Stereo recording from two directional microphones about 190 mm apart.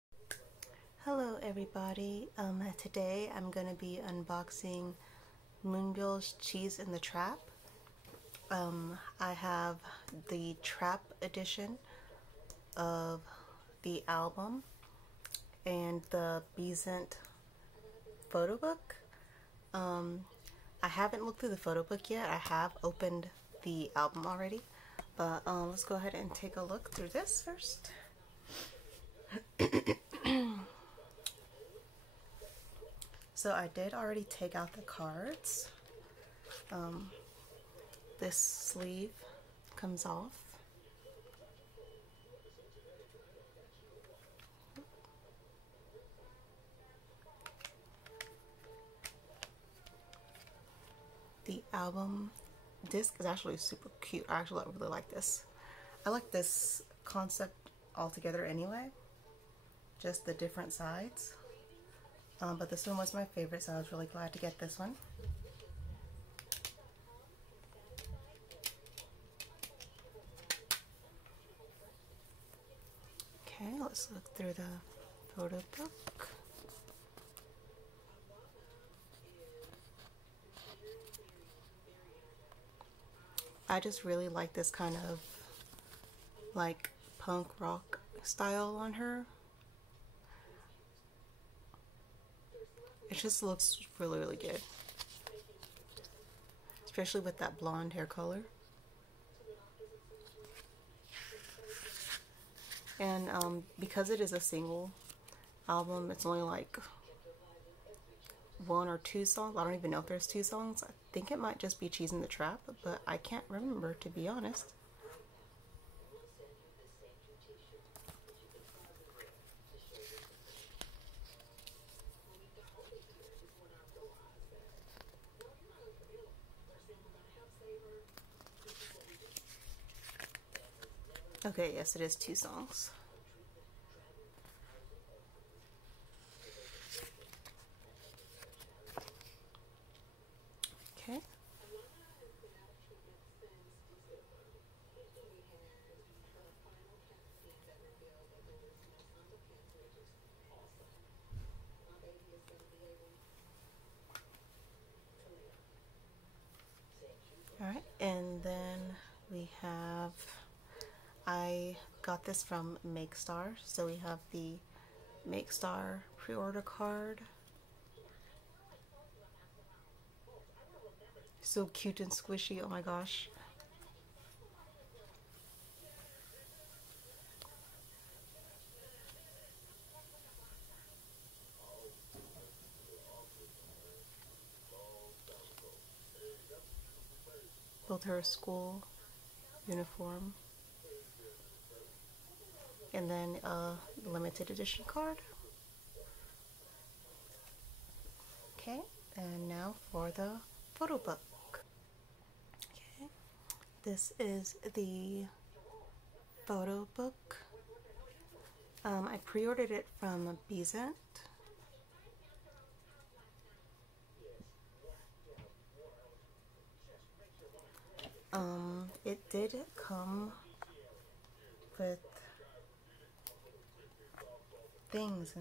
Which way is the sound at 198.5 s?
Centre (ahead or behind).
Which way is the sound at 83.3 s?
5° right (ahead or behind).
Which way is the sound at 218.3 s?
Centre (ahead or behind).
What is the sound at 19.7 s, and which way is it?
Speech, 5° right (ahead or behind).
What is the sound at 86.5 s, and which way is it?
Speech, centre (ahead or behind).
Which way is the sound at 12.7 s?
Centre (ahead or behind).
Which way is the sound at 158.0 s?
5° right (ahead or behind).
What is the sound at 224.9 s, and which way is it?
Speech, centre (ahead or behind).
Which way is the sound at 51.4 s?
Centre (ahead or behind).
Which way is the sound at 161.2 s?
Centre (ahead or behind).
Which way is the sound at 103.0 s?
10° right (ahead or behind).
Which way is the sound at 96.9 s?
Centre (ahead or behind).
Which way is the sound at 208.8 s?
5° right (ahead or behind).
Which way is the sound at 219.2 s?
10° left (ahead or behind).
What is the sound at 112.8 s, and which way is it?
Speech, 5° right (ahead or behind).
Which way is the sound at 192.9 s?
5° left (ahead or behind).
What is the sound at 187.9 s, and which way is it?
Speech, 5° left (ahead or behind).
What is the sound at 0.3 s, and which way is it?
Speech, centre (ahead or behind).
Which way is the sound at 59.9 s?
10° left (ahead or behind).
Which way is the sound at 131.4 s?
10° right (ahead or behind).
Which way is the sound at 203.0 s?
Centre (ahead or behind).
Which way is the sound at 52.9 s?
5° right (ahead or behind).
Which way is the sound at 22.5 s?
Centre (ahead or behind).